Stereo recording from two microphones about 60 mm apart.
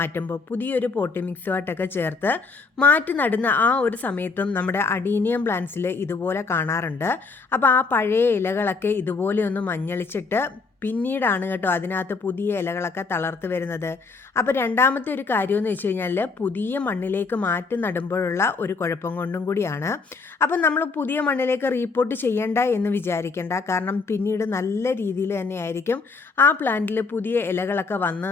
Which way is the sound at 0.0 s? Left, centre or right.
Left.